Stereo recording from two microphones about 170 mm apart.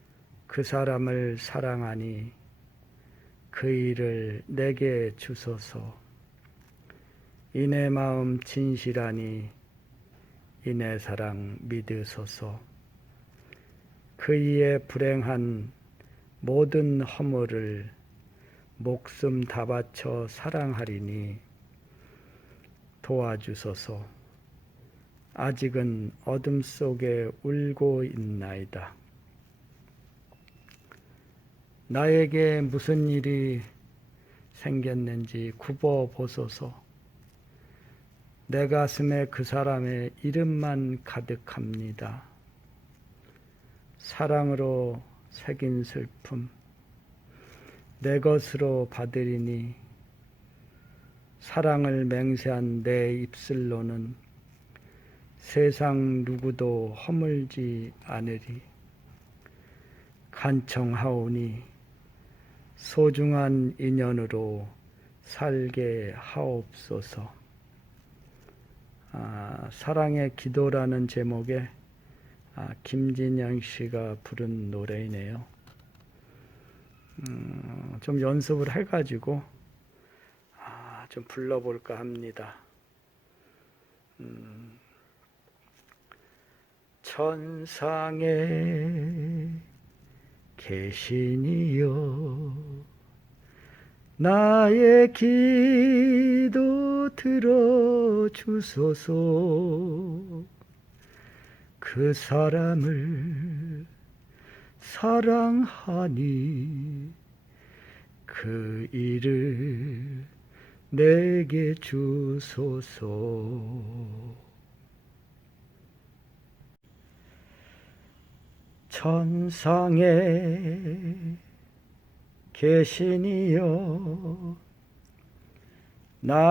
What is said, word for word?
그 사람을 사랑하니 그 일을 내게 주소서. 이 내 마음 진실하니 이 내 사랑 믿으소서. 그 이에 불행한 모든 허물을 목숨 다 바쳐 사랑하리니 도와주소서. 아직은 어둠 속에 울고 있나이다. 나에게 무슨 일이 생겼는지 굽어보소서. 내 가슴에 그 사람의 이름만 가득합니다. 사랑으로 새긴 슬픔, 내 것으로 받으리니 사랑을 맹세한 내 입술로는 세상 누구도 허물지 않으리. 간청하오니 소중한 인연으로 살게 하옵소서. 아, 사랑의 기도라는 제목의 아, 김진영 씨가 부른 노래이네요. 음, 좀 연습을 해가지고 아, 좀 불러볼까 합니다. 음, 천상에 계신 이여 나의 기도 들어주소서. 그 사람을 사랑하니 그 일을 내게 주소서. 천상에 계신 이여 나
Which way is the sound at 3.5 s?
10° left (ahead or behind).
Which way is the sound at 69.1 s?
5° left (ahead or behind).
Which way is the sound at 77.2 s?
5° left (ahead or behind).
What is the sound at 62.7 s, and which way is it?
Speech, 10° left (ahead or behind).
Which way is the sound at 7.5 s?
10° left (ahead or behind).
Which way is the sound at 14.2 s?
10° left (ahead or behind).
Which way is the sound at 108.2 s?
10° left (ahead or behind).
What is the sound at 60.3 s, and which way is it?
Speech, 10° left (ahead or behind).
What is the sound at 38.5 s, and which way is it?
Speech, 10° left (ahead or behind).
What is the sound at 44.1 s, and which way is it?
Speech, 10° left (ahead or behind).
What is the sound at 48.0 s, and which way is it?
Speech, 10° left (ahead or behind).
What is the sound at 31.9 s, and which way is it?
Speech, 10° left (ahead or behind).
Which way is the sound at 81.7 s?
5° left (ahead or behind).